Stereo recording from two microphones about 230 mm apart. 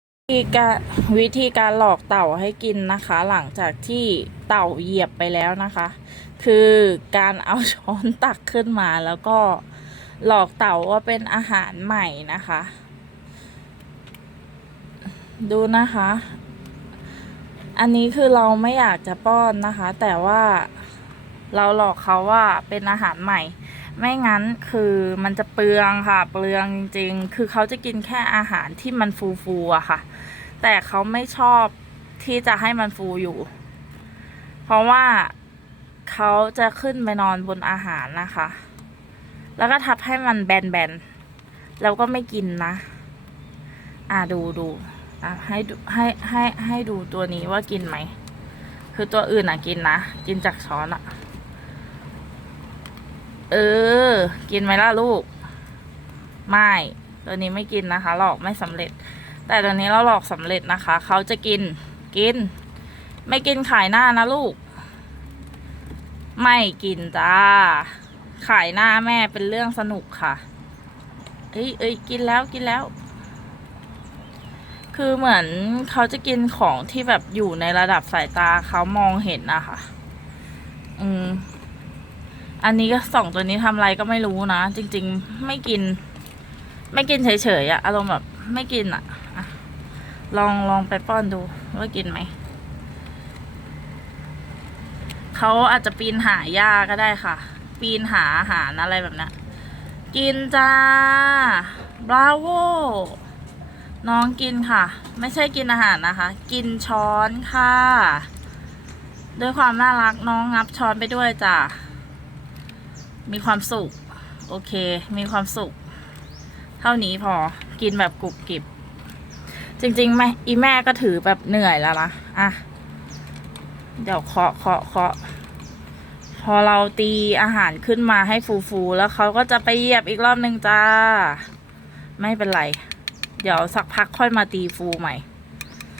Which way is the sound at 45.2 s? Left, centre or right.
Centre.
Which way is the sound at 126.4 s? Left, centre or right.
Centre.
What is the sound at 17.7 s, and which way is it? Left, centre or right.
Speech, right.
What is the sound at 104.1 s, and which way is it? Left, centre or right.
A woman's voice, centre.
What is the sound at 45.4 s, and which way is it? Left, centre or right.
Speech, centre.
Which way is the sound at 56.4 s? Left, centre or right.
Centre.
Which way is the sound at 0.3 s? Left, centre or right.
Right.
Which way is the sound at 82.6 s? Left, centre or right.
Centre.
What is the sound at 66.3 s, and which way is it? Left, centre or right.
Speech, centre.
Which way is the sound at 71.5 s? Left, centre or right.
Centre.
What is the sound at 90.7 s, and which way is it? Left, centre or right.
A woman's voice, centre.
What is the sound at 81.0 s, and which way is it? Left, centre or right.
Speech, centre.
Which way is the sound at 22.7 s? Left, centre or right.
Centre.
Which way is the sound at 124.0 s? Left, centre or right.
Centre.